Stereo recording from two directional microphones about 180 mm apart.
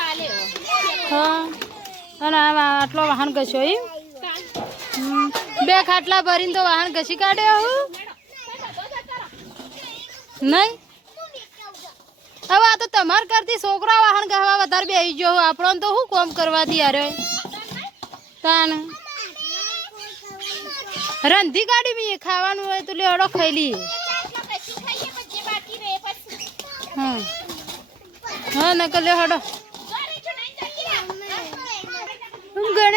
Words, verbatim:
હા અને આટલો વાહન ઘસ્યો એમ બે ખાટલા ભરીને તો વાહન ઘસી કાઢ્યો હું નહીં હવે આ તો તમાર કરતી છોકરા વાહન ગહવા વધારે બેસી ગયો આપણને તો શું કોમ કરવાથી યાર તાન રંધી કાઢી બી ખાવાનું હોય તો લેવડો ખાઈ લઈએ હા હા નકલ લે હડો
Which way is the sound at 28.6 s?
Centre (ahead or behind).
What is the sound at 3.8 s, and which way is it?
Children playing, 40° left (ahead or behind).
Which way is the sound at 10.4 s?
5° right (ahead or behind).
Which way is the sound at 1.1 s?
5° right (ahead or behind).